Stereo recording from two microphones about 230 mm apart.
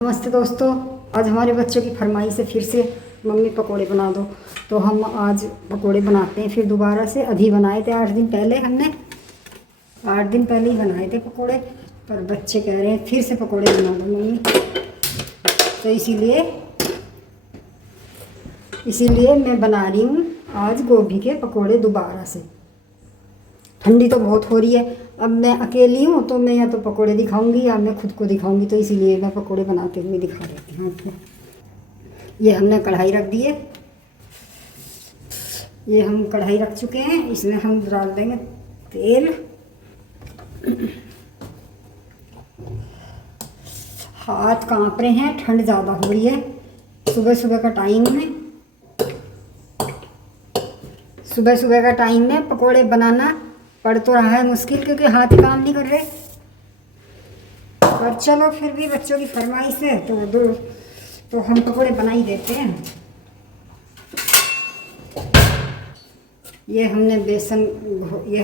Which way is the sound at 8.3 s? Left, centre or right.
Left.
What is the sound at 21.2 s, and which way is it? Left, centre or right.
A woman's voice, centre.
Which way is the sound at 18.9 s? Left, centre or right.
Centre.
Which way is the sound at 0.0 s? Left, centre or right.
Centre.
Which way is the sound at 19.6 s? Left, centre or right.
Centre.